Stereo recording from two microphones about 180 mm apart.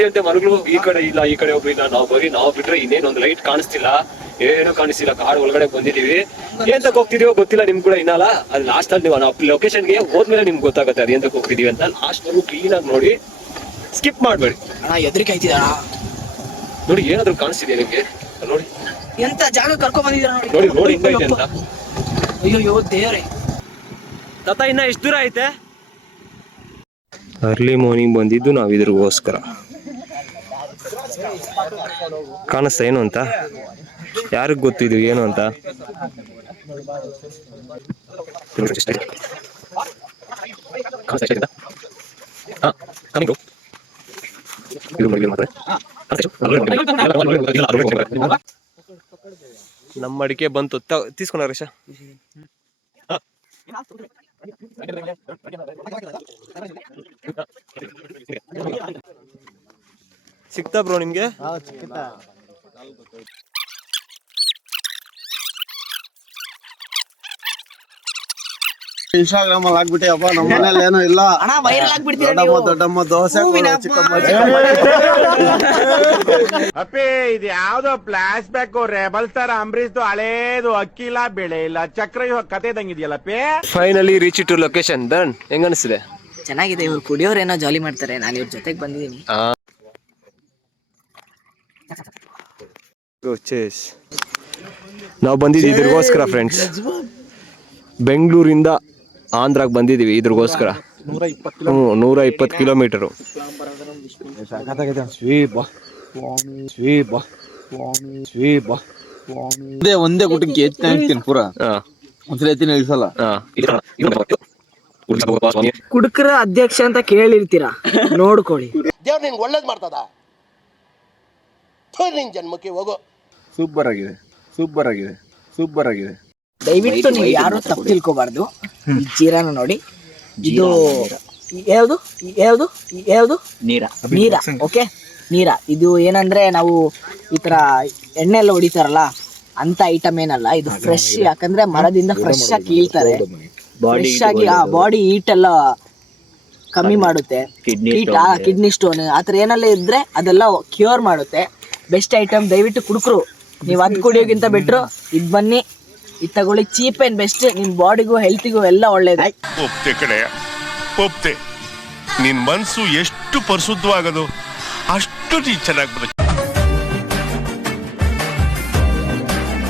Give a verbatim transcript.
ಅಂತ ಮರಗಳು ಈ ಕಡೆ ಇಲ್ಲ, ಈ ಕಡೆ ಒಬ್ರು ಇಲ್ಲ. ನಾವು ಬರೀ ನಾವು ಬಿಟ್ರೆ ಇನ್ನೇನು ಒಂದು ಲೈಟ್ ಕಾಣಿಸ್ತಿಲ್ಲ, ಏನು ಕಾಣಿಸ್ತಿಲ್ಲ. ಕಾಡು ಒಳಗಡೆ ಬಂದಿದೀವಿ, ಏನ್ ತಕ್ಕ ಹೋಗ್ತಿದೀವೋ ಗೊತ್ತಿಲ್ಲ. ನಿಮ್ ಕೂಡ ಇನ್ನಲ್ಲ, ಅದು ಲಾಸ್ಟ್ ಅಲ್ಲಿ ನಾವು ಲೊಕೇಶನ್ಗೆ ಹೋದ್ಮೇಲೆ ನಿಮ್ಗೆ ಗೊತ್ತಾಗುತ್ತೆ ಅದು ಏನ್ ತಕ್ಕ ಹೋಗ್ತಿದೀವಿ ಅಂತ. ಲಾಸ್ಟ್ ವರೆಗೂ ಕ್ಲೀನ್ ಆಗಿ ನೋಡಿ, ಸ್ಕಿಪ್ ಮಾಡ್ಬೇಡಿ. ಅಣ್ಣ ಎದ್ರಿಕೆ ಆಯ್ತಿದ ನೋಡಿ, ಏನಾದ್ರು ಕಾಣಿಸ್ತಿದೆ ನಿಮ್ಗೆ ನೋಡಿ, ಎಂತ ಜಾಗ ಕರ್ಕೊಂಡ್ ಬಂದಿದ್ದೀರಾ ನೋಡಿ ನೋಡಿ ಹಿಂಗೈತೆ ಅಂತ. ಅಯ್ಯೋ ದೇವ್ರೆ ತಾತ, ಇನ್ನ ಎಷ್ಟು ದೂರ ಐತೆ? ಅರ್ಲಿ ಮಾರ್ನಿಂಗ್ ಬಂದಿದ್ದು ನಾವು ಇದ್ರಿಗೋಸ್ಕರ. ಕಾಣಿಸ್ತಾ ಏನು ಅಂತ? ಯಾರಿಗ್ ಗೊತ್ತಿದ್ವಿ ಏನು ಅಂತ? ನಮ್ಮ ಅಡಿಕೆ ಬಂತು, ತೀಸ್ಕೊಂಡ ರೇಷ. ಸಿಕ್ತಾ ಬ್ರೋ ನಿಮ್ಗೆ? ಇನ್ಸ್ಟಾಗ್ರಾಮ್ ಅಲ್ಲಿ ಹಾಕ್ಬಿಟ್ಟೆ ಅಪ್ಪ, ನಮ್ಮ ಮನೇಲಿ ಏನೋ ಇಲ್ಲ. ದೊಡ್ಡಮ್ಮ ದೊಡ್ಡಮ್ಮ ದೋಸೆ ಚಿಕ್ಕಮ್ಮ ಅಪ್ಪೇ, ಇದು ಯಾವ್ದೋ flash back rebel star Ambareesh ಹಳೇದು. ಅಕ್ಕಿ ಇಲ್ಲ, ಬೆಳೆ ಇಲ್ಲ, ಚಕ್ರ ಕತೆ ತಂಗಿದ್ಯಲ್ಲಪ್ಪೇ. Finally reach to location. Done. ಹೆಂಗ ಅನಿಸ್ತಿದೆ? ಚೆನ್ನಾಗಿದೆ. ಇವ್ರು ಕುಡಿಯೋರೇನೋ ಜಾಲಿ ಮಾಡ್ತಾರೆ, ನಾನು ಇವ್ರ ಜೊತೆಗೆ ಬಂದಿದ್ದೀನಿ. ನಾವು ಬಂದಿದ್ದೀವಿ ಇದ್ರಿಗೋಸ್ಕರ ಫ್ರೆಂಡ್ಸ್. ಬೆಂಗಳೂರಿಂದ ಆಂಧ್ರಾಗ್ ಬಂದಿದೀವಿ ಇದ್ರಿಗೋಸ್ಕರ. ಹ್ಮ್ ನೂರ ಇಪ್ಪತ್ತು ಕಿಲೋಮೀಟರು. ಒಂದೇ ಕುಟುಂಬಕ್ಕೆ ಹೆಚ್ಚು ಪೂರ ಒಂದ್ಸಲ ಇಳಿಸಲ್ಲ. ಕುಡುಕರ ಅಧ್ಯಕ್ಷ ಅಂತ ಕೇಳಿರ್ತೀರಾ, ನೋಡ್ಕೊಳ್ಳಿ. ದೇವ್ರು ನಿಂಗೆ ಒಳ್ಳೇದ್ ಮಾಡ್ತದ. ಜನ್ಮಕ್ಕೆ ಹೋಗೋ. ಸೂಪರ್ ಆಗಿದೆ, ಸೂಪರ್ ಆಗಿದೆ, ಸೂಪರ್ ಆಗಿದೆ. ದಯವಿಟ್ಟು ನೀವು ಯಾರು ತಪ್ಪು ತಿಳ್ಕೋಬಾರ್ದು. ಜೀರಾನ ನೋಡಿ, ಇದು ಯಾವುದು ಯಾವುದು ಯಾವುದು ನೀರ ನೀರ ಓಕೆ ನೀರ. ಇದು ಏನಂದ್ರೆ ನಾವು ಈ ತರ ಎಣ್ಣೆ ಎಲ್ಲ ಹೊಡಿತಾರಲ್ಲ ಅಂತ ಐಟಮ್ ಏನಲ್ಲ ಇದು. ಫ್ರೆಶ್, ಯಾಕಂದ್ರೆ ಮರದಿಂದ ಫ್ರೆಶ್ ಆಗಿ ಕೀಳ್ತಾರೆ. ಫ್ರೆಶ್ ಆಗಿ ಆ ಬಾಡಿ ಹೀಟ್ ಎಲ್ಲ ಕಮ್ಮಿ ಮಾಡುತ್ತೆ. ಹೀಟ್ ಕಿಡ್ನಿ ಸ್ಟೋನ್ ಆತರ ಏನೆಲ್ಲ ಇದ್ರೆ ಅದೆಲ್ಲ ಕ್ಯೂರ್ ಮಾಡುತ್ತೆ. Best item. ದಯವಿಟ್ಟು ಕುಡುಕರು ನೀವು ಅದ್ ಕುಡಿಯೋಕ್ಕಿಂತ ಬೆಟ್ರು ಇದ್ ಬನ್ನಿ, ಇದು ತಗೊಳ್ಳಿ. Cheap and best. ನಿಮ್ ಬಾಡಿಗೂ ಹೆಲ್ತಿಗೂ ಎಲ್ಲ ಒಳ್ಳೇದು. ಒಪ್ತೆ ಕಡೆ ಒಪ್ತೆ. ನಿನ್ ಮನ್ಸು ಎಷ್ಟು ಪರಿಶುದ್ಧವಾಗದು ಅಷ್ಟು ಚೆನ್ನಾಗಿ ಬರುತ್ತೆ.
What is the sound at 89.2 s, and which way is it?
Speech, centre (ahead or behind).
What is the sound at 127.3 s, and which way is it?
Speech, 5° left (ahead or behind).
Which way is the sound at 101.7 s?
5° right (ahead or behind).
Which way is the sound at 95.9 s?
10° right (ahead or behind).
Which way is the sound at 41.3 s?
5° right (ahead or behind).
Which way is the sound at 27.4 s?
10° right (ahead or behind).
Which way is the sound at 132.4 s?
Centre (ahead or behind).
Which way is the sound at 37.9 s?
30° left (ahead or behind).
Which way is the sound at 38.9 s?
5° left (ahead or behind).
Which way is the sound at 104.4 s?
10° right (ahead or behind).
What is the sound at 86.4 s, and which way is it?
Speech, 15° right (ahead or behind).